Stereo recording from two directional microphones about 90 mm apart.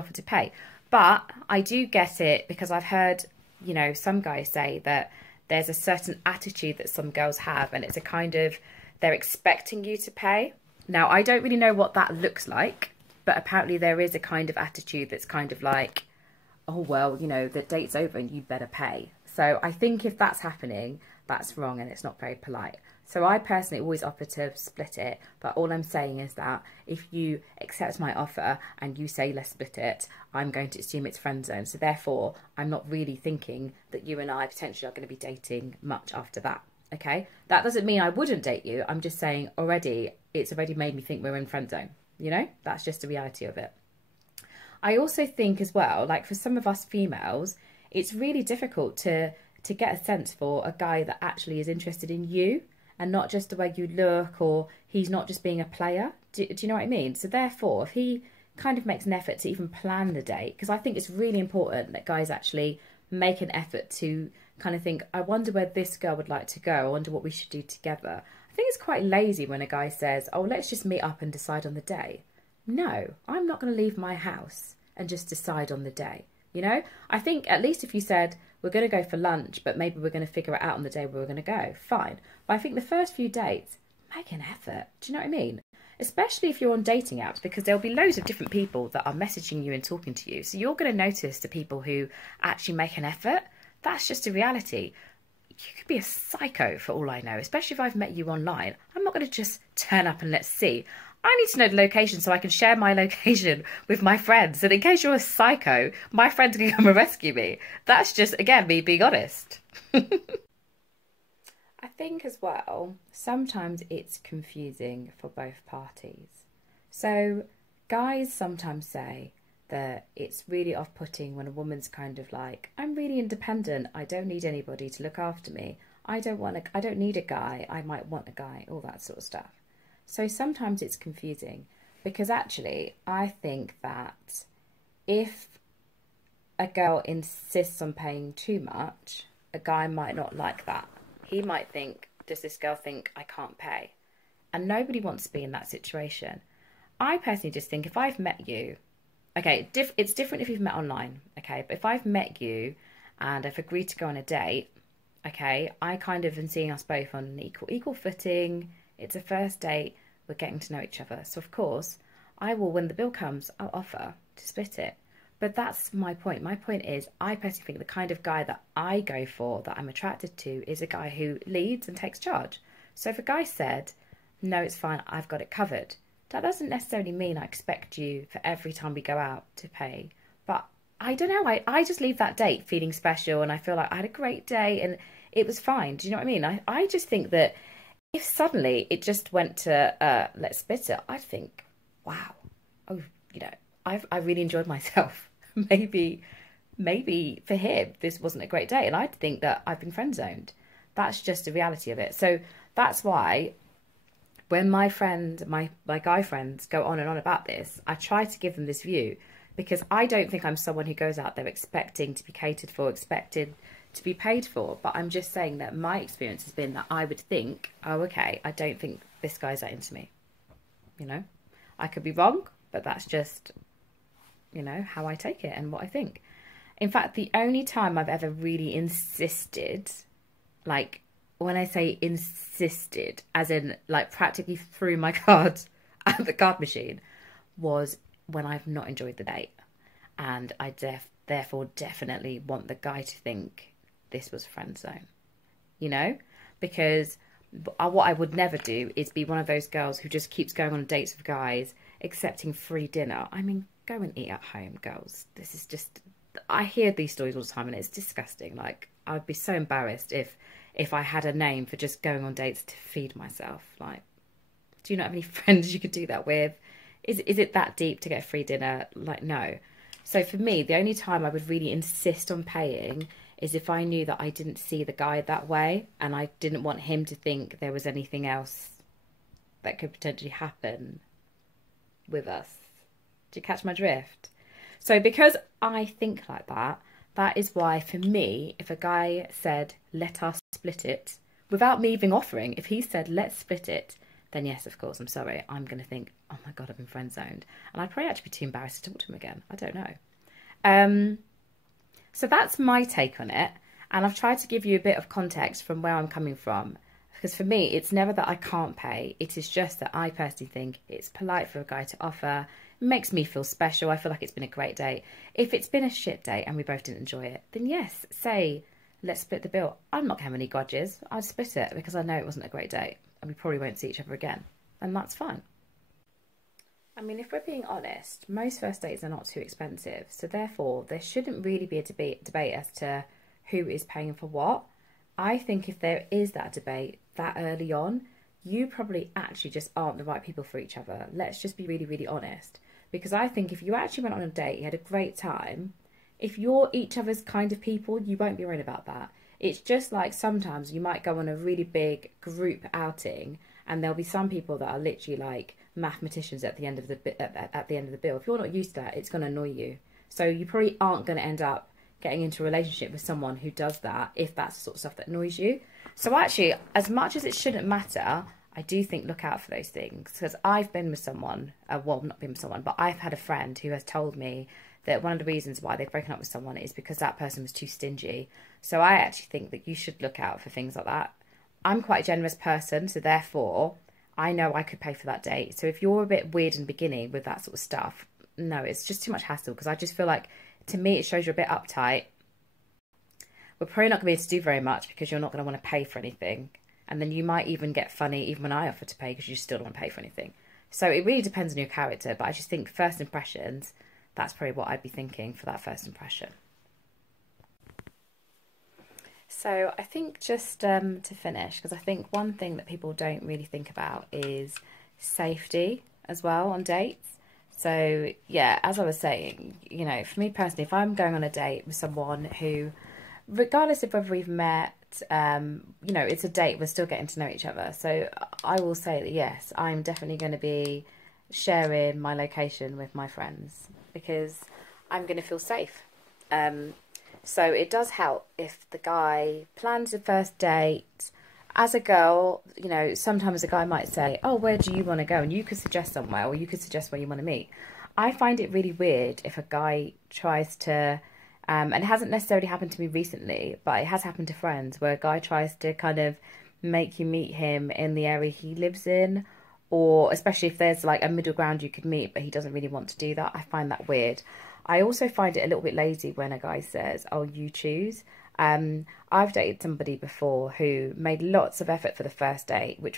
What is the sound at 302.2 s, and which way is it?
A woman's voice, 35° right (ahead or behind).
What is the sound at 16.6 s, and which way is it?
Speech, 45° right (ahead or behind).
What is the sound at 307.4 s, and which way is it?
A woman's voice, 35° right (ahead or behind).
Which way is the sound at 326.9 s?
20° right (ahead or behind).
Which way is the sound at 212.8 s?
30° right (ahead or behind).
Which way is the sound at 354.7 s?
35° right (ahead or behind).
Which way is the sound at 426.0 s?
30° right (ahead or behind).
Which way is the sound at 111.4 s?
30° right (ahead or behind).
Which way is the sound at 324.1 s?
25° right (ahead or behind).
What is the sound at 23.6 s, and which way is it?
Speech, 35° right (ahead or behind).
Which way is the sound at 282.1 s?
35° right (ahead or behind).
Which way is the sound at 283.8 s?
40° right (ahead or behind).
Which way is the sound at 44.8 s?
35° right (ahead or behind).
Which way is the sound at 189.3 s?
35° right (ahead or behind).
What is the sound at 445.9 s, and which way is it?
Speech, 40° right (ahead or behind).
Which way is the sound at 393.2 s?
30° right (ahead or behind).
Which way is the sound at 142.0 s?
35° right (ahead or behind).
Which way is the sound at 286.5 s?
30° right (ahead or behind).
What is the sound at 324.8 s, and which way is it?
A woman's voice, 35° right (ahead or behind).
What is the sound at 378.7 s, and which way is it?
Speech, 30° right (ahead or behind).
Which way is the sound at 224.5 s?
25° right (ahead or behind).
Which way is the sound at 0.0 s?
30° right (ahead or behind).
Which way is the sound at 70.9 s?
35° right (ahead or behind).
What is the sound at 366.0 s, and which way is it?
Speech, 20° right (ahead or behind).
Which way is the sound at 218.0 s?
35° right (ahead or behind).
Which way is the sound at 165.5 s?
40° right (ahead or behind).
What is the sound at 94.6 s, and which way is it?
A woman's voice, 30° right (ahead or behind).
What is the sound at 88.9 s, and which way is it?
A woman's voice, 30° right (ahead or behind).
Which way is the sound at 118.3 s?
30° right (ahead or behind).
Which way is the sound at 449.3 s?
30° right (ahead or behind).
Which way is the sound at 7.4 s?
15° right (ahead or behind).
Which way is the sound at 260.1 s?
35° right (ahead or behind).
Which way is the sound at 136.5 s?
40° right (ahead or behind).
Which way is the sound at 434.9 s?
20° right (ahead or behind).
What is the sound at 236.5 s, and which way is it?
Speech, 30° right (ahead or behind).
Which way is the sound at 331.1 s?
30° right (ahead or behind).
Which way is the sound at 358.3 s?
45° right (ahead or behind).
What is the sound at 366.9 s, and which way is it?
Speech, 30° right (ahead or behind).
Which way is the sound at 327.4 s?
30° right (ahead or behind).